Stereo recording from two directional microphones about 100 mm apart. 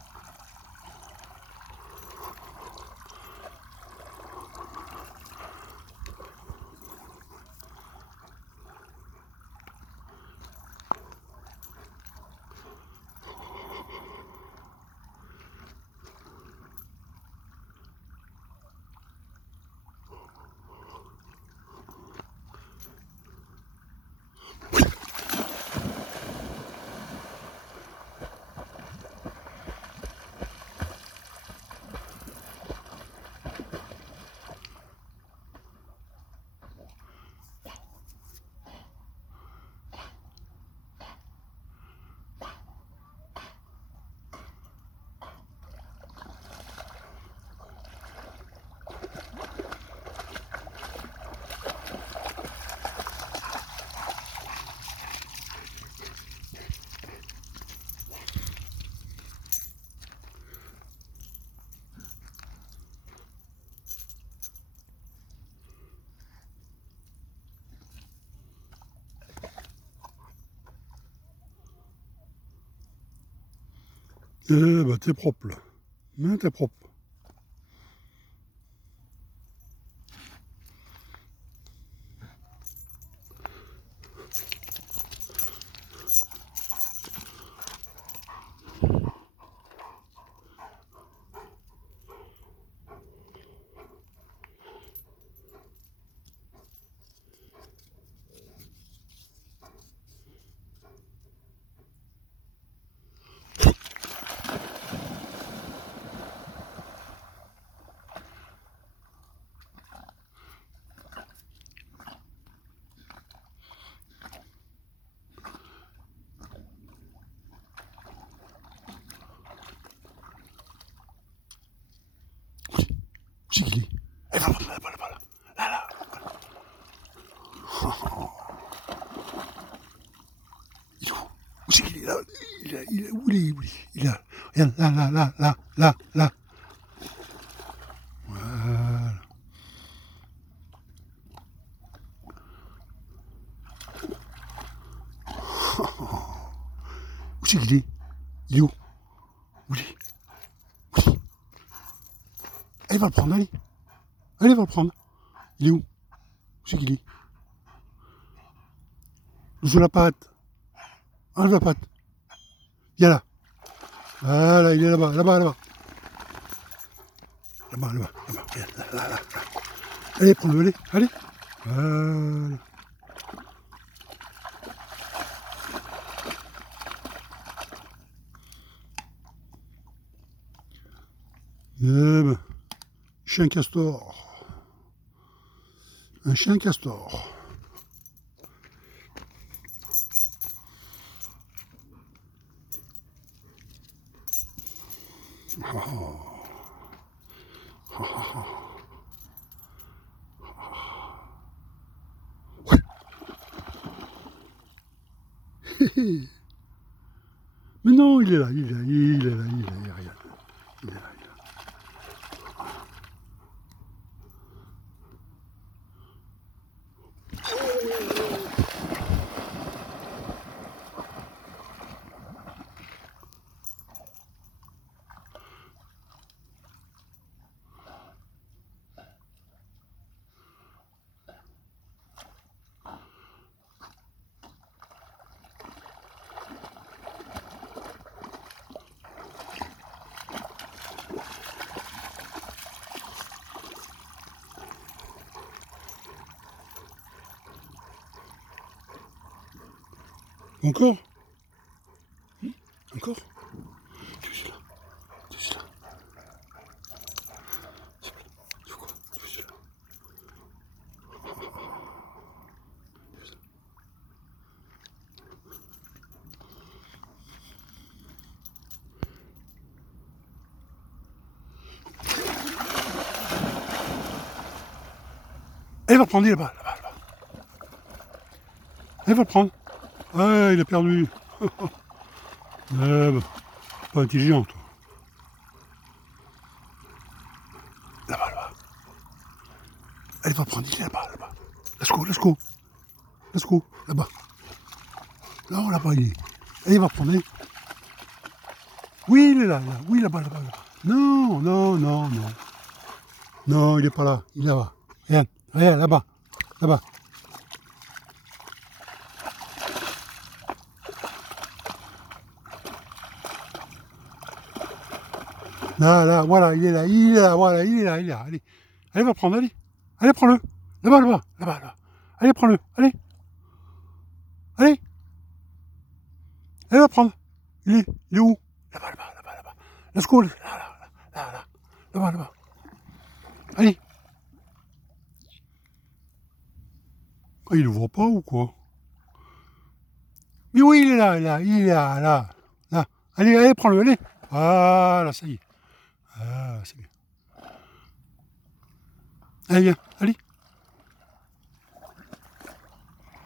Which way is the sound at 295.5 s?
45° right (ahead or behind).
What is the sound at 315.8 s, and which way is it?
Speech, 40° right (ahead or behind).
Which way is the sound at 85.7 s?
55° left (ahead or behind).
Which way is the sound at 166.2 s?
5° right (ahead or behind).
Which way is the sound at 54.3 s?
90° left.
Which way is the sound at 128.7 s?
15° right (ahead or behind).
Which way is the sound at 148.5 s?
50° right (ahead or behind).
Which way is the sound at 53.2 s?
35° left (ahead or behind).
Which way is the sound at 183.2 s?
40° right (ahead or behind).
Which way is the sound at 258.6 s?
70° right (ahead or behind).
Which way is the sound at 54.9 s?
70° left (ahead or behind).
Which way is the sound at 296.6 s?
35° right (ahead or behind).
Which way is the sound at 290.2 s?
50° right (ahead or behind).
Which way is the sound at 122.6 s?
60° right (ahead or behind).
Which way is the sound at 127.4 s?
40° right (ahead or behind).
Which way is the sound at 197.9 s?
45° right (ahead or behind).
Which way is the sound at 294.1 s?
30° left (ahead or behind).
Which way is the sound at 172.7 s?
15° right (ahead or behind).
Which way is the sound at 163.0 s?
40° right (ahead or behind).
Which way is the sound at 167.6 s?
30° right (ahead or behind).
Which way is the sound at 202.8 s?
20° right (ahead or behind).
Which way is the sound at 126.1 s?
25° right (ahead or behind).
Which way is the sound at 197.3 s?
80° right.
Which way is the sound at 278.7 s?
25° right (ahead or behind).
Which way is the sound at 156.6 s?
60° right (ahead or behind).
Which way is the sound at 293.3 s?
35° right (ahead or behind).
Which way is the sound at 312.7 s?
10° right (ahead or behind).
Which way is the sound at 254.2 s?
90° right.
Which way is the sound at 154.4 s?
50° right (ahead or behind).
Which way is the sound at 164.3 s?
45° right (ahead or behind).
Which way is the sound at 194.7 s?
65° right (ahead or behind).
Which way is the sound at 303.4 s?
40° right (ahead or behind).